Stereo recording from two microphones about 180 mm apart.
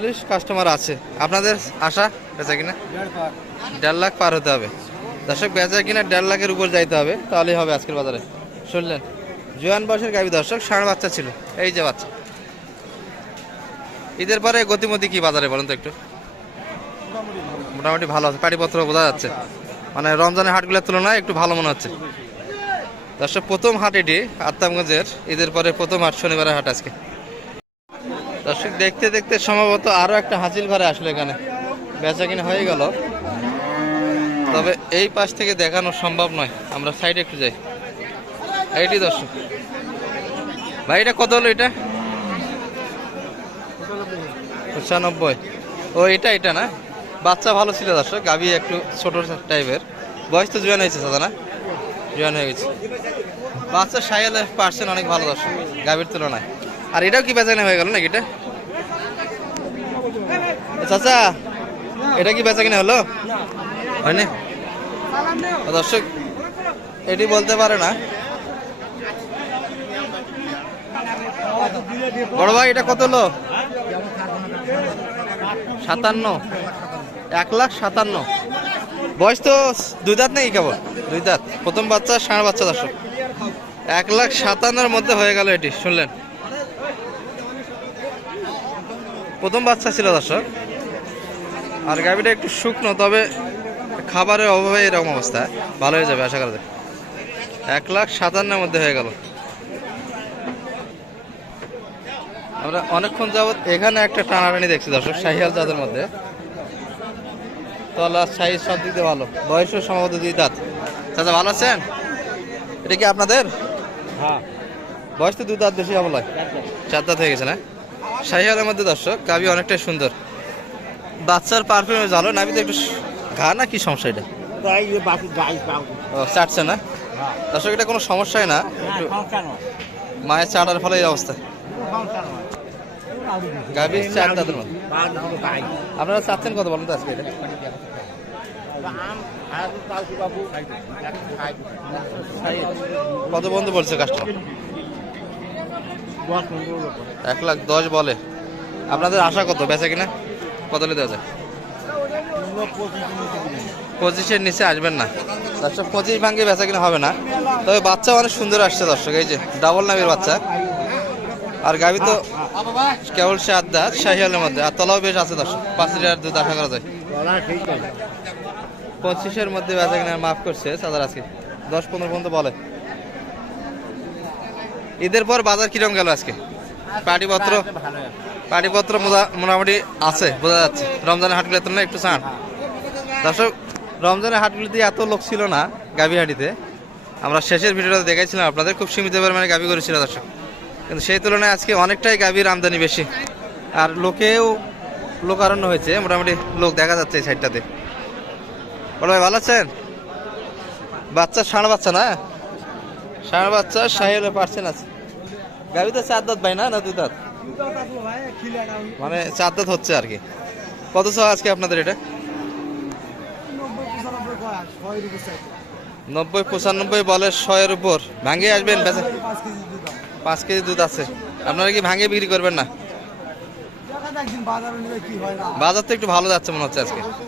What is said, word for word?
customer আছে আপনাদের আশা বেচা কিনা দেড় লাখ পার হতে হবে দর্শক বেচা কিনা দেড় লাখের উপর যাইতে হবে তাহলেই হবে আজকের বাজারে শুনলেন জোয়ান বয়সের গাভী দর্শক ষাঁড় বাচ্চা ছিল এই যে বাচ্চা ঈদের পরে গতিমতি কি বাজারে বলেন তো একটু মোটামুটি ভালো আছে পাটিপত্র বোঝা যাচ্ছে মানে রমজানের হাটগুলোর তুলনায় একটু ভালো মনে হচ্ছে দর্শক প্রথম হাট এটি আত্মামগঞ্জের ঈদের পরে প্রথম হাট শনিবারের হাট আজকে দর্শক দেখতে দেখতে সম্ভবত আরো একটা হাসিল ঘরে আসলো এখানে বেচা কিনা হয়ে গেল তবে এই পাশ থেকে দেখানো সম্ভব নয় আমরা সাইডে একটু যাই এইটি দর্শক ভাই এটা কত হলো এটা পঁচানব্বই ও এটা এটা না বাচ্চা ভালো ছিল দর্শক গাভী একটু ছোট টাইপের বয়স তো জোয়ান হয়েছে দাদা না জোয়ান হয়ে গেছে বাচ্চা সাইল পার্সেন্ট অনেক ভালো দর্শক গাভীর তুলনায় আর এটাও কি বেচা কিনা হয়ে গেল নাকি এটা চাচা এটা কি বেচা কিনা হলো হয়নি দর্শক এটি বলতে পারে না বড় ভাই এটা কত হলো সাতান্ন এক লাখ সাতান্ন বয়স তো দুই দাঁত নাকি কেবল দুই দাঁত প্রথম বাচ্চা ষাঁড় বাচ্চা দর্শক এক লাখ সাতান্নর মধ্যে হয়ে গেল এটি শুনলেন প্রথম বাচ্চা ছিল দর্শক আর গাভীটা একটু শুকনো তবে খাবারের অভাবে এরকম অবস্থা ভালো হয়ে যাবে আশা করা যায় এক লাখ সাতান্নের মধ্যে হয়ে গেল আমরা অনেকক্ষণ যাবত এখানে একটা টানাটানি দেখছি দর্শক শাহিয়াল জাতের মধ্যে তলা সাইজ সব দিক দিয়ে ভালো বয়সও সম্ভবত দুই দাঁত চাচা ভালো আছেন এটা কি আপনাদের হ্যাঁ বয়স তো দুই দাঁত বেশি হবে চার দাঁত হয়ে গেছে না শাহিয়ালের মধ্যে দর্শক গাভী অনেকটাই সুন্দর বাচ্চার পারফরমেন্স ভালো নাভিতে একটু ঘা না কি সমস্যা এটা ও চাটছে না দর্শক এটা কোনো সমস্যাই না একটু মায়ের চাটার ফলে এই অবস্থা গাভী চার দাঁতের মধ্যে আপনারা চাচ্ছেন কত বলেন তো আজকে এটা কত বন্ধু বলছে কাস্টমার এক লাখ দশ বলে আপনাদের আশা কত বেচা কিনা কত দেওয়া যায় পঁচিশের নিচে আসবেন না দর্শক পঁচিশ ভাঙ্গে বেচা কিনা হবে না তবে বাচ্চা অনেক সুন্দর আসছে দর্শক এই যে ডাবল নামের বাচ্চা আর গাভী তো কেবল সে আড্ডা শাহিয়ালের মধ্যে আর তলাও বেশ আছে দর্শক পাঁচ লিটার দুধ আশা করা যায় পঁচিশের মধ্যে বেচা কিনা মাফ করছে সাদার আজকে দশ পনেরো পর্যন্ত বলে ঈদের পর বাজার কিরকম গেল আজকে পাটিপত্র পাটিপত্র মোটামুটি আছে বোঝা যাচ্ছে রমজানের হাটগুলোর তুলনায় একটু ছাড় দর্শক রমজানের হাটগুলিতে এত লোক ছিল না গাভী হাটিতে আমরা শেষের ভিডিওটা দেখাইছিলাম আপনাদের খুব সীমিত পরিমাণে গাভী করেছিল দর্শক কিন্তু সেই তুলনায় আজকে অনেকটাই গাভীর আমদানি বেশি আর লোকেও লোকারণ্য হয়েছে মোটামুটি লোক দেখা যাচ্ছে এই সাইডটাতে বড় ভাই ভালো আছেন বাচ্চা ষাঁড় বাচ্চা না ষাঁড় বাচ্চা শাহিয়ালের পার্সেন্ট আছে গাভীতে চার দাঁত ভাই না না দুই দাঁত মানে চার দাঁত হচ্ছে আর কি কত চাও আজকে আপনাদের এটা নব্বই পঁচানব্বই বলে শয়ের উপর ভাঙে আসবেন বেচা পাঁচ কেজি দুধ আছে আপনারা কি ভাঙে বিক্রি করবেন না বাজার তো একটু ভালো যাচ্ছে মনে হচ্ছে আজকে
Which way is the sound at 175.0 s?
5° left (ahead or behind).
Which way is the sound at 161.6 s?
5° left (ahead or behind).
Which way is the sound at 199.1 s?
15° left (ahead or behind).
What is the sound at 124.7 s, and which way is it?
A man's voice, 20° right (ahead or behind).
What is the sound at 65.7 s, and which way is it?
A man's voice, centre (ahead or behind).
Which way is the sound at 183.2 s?
10° left (ahead or behind).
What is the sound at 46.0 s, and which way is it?
A man's voice, 5° left (ahead or behind).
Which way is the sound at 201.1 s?
15° left (ahead or behind).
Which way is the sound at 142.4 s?
15° left (ahead or behind).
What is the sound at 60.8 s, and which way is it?
A man's voice, centre (ahead or behind).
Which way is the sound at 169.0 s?
5° left (ahead or behind).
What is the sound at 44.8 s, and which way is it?
A man's voice, 20° left (ahead or behind).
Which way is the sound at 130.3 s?
Centre (ahead or behind).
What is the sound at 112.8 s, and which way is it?
Speech, 15° left (ahead or behind).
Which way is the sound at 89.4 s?
10° left (ahead or behind).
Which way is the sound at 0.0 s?
5° left (ahead or behind).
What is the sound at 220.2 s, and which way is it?
A man's voice, 10° left (ahead or behind).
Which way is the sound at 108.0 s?
Centre (ahead or behind).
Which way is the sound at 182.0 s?
5° left (ahead or behind).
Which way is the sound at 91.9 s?
10° left (ahead or behind).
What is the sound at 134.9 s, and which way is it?
A man's voice, 55° right (ahead or behind).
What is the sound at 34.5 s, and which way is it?
A man's voice, centre (ahead or behind).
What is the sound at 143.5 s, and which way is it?
A man's voice, 5° left (ahead or behind).